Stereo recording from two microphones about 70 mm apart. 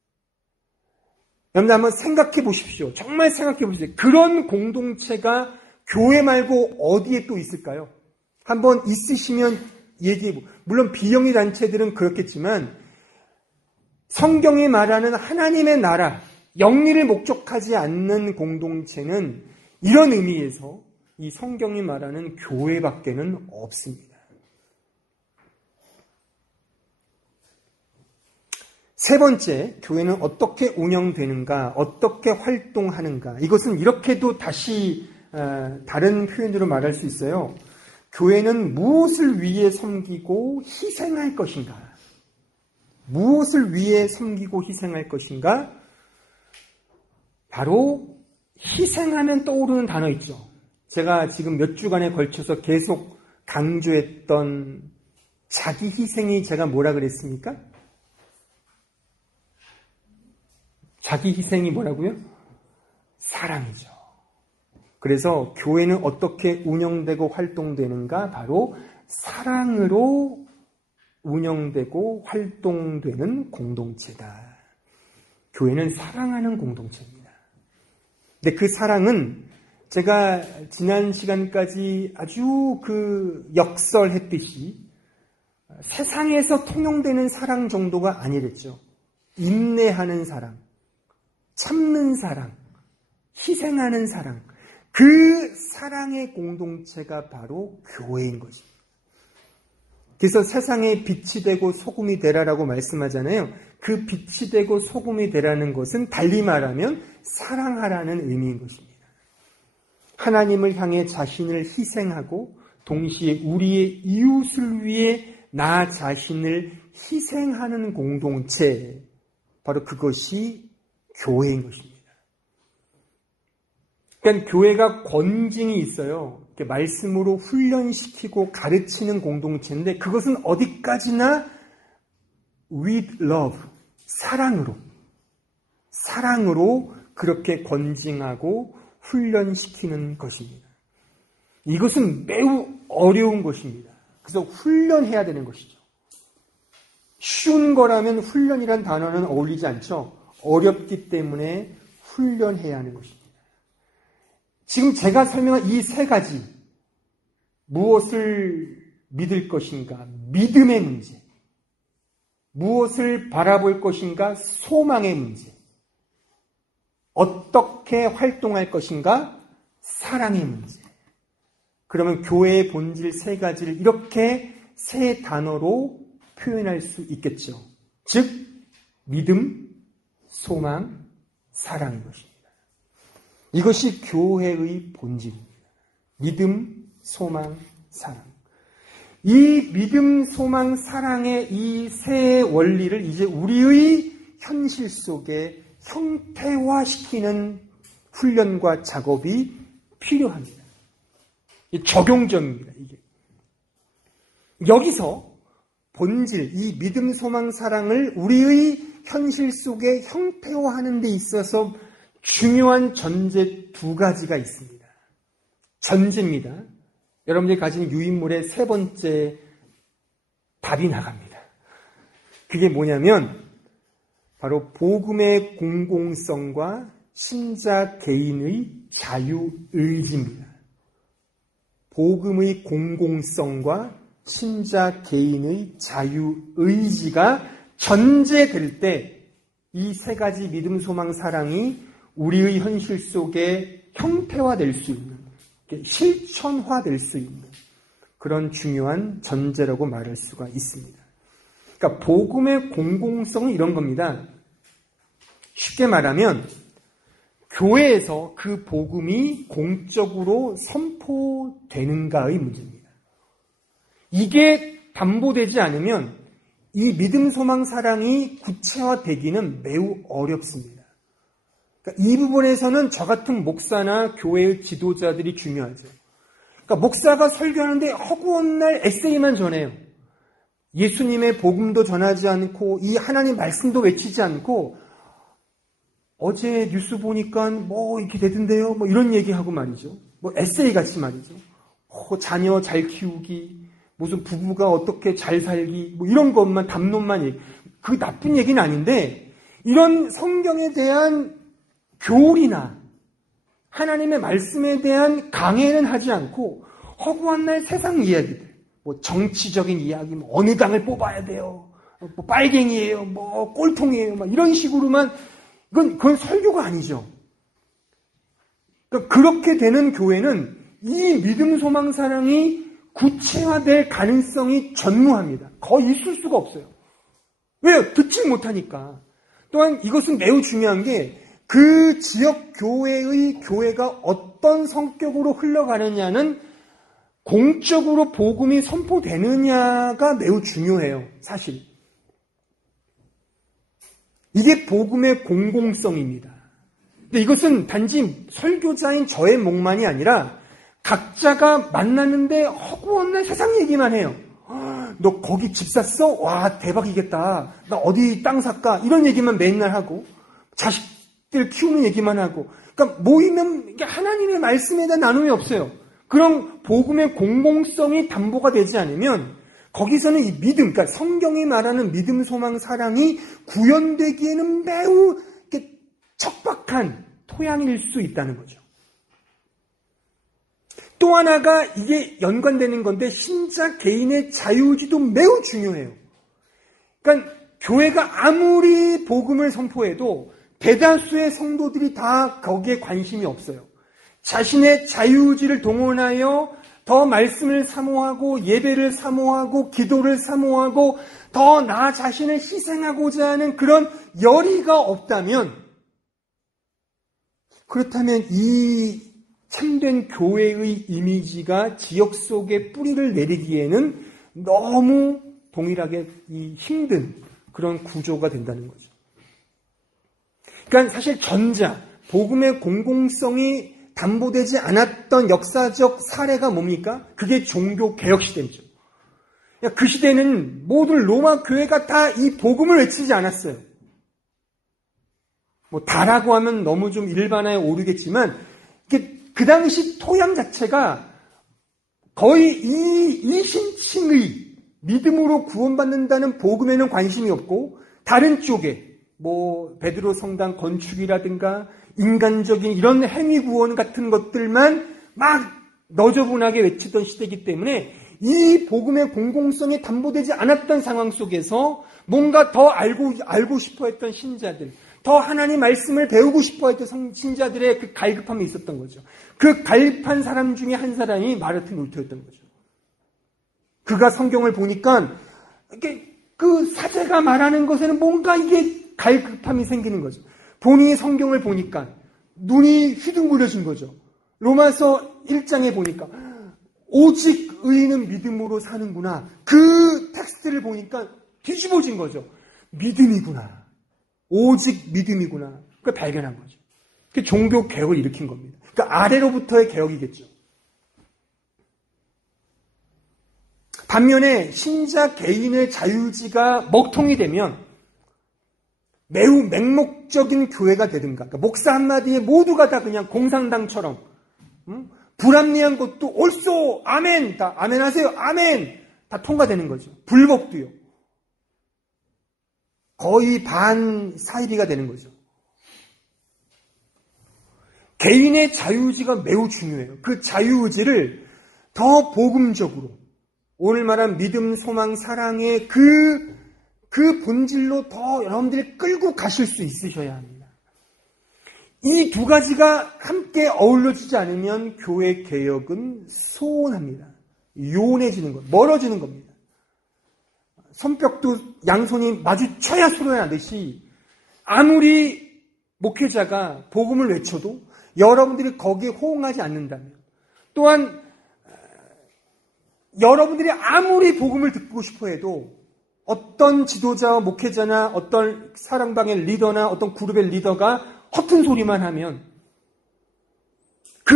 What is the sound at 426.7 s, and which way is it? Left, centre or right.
Speech, right.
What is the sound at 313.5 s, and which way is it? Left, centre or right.
A woman's voice, right.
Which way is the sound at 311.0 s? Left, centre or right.
Right.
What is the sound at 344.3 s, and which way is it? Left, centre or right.
A man's voice, right.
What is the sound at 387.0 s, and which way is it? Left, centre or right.
A man's voice, right.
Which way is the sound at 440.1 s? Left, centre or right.
Right.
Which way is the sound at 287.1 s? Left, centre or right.
Right.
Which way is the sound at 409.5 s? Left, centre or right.
Right.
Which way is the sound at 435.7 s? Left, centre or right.
Right.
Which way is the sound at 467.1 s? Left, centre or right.
Right.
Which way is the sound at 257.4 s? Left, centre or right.
Right.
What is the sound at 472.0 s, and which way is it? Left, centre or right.
A man's voice, right.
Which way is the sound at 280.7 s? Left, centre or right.
Right.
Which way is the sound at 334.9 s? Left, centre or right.
Right.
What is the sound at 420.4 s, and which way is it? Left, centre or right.
Speech, right.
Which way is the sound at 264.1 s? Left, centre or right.
Right.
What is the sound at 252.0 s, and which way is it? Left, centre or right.
A woman's voice, right.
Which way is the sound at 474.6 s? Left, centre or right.
Right.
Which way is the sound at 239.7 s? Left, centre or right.
Right.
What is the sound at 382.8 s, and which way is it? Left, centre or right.
A man's voice, right.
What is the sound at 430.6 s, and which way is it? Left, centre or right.
A man's voice, right.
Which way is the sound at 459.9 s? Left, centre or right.
Right.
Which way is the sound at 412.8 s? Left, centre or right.
Right.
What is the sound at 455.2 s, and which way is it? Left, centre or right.
A man's voice, right.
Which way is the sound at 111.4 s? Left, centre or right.
Right.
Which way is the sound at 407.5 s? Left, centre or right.
Right.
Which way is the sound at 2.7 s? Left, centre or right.
Right.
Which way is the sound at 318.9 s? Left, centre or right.
Right.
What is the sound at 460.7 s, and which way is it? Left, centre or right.
Speech, centre.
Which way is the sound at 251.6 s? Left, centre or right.
Right.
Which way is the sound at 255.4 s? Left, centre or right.
Right.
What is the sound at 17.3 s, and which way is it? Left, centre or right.
A man's voice, right.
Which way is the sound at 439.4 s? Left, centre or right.
Centre.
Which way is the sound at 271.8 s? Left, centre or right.
Right.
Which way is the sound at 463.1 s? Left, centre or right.
Right.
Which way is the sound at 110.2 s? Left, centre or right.
Right.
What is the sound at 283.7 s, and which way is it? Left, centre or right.
A man's voice, right.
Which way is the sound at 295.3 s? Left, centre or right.
Right.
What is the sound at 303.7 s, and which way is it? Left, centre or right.
A man's voice, right.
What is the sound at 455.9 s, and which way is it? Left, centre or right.
A man's voice, right.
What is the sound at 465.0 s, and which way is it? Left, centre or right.
A man's voice, right.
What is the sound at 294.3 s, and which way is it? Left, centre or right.
Speech, right.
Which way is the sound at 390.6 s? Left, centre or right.
Centre.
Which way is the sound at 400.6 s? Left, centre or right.
Right.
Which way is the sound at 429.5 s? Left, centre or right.
Right.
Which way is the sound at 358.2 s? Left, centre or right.
Right.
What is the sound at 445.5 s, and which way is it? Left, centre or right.
A man's voice, right.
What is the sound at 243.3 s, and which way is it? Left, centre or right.
Speech, centre.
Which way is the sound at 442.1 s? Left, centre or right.
Right.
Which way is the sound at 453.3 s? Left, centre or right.
Right.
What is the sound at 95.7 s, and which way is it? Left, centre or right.
Speech, right.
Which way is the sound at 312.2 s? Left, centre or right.
Right.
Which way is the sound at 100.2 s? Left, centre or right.
Right.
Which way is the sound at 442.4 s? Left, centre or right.
Right.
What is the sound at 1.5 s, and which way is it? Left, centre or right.
A man's voice, right.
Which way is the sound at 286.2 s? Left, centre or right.
Right.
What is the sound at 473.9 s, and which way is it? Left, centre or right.
A man's voice, right.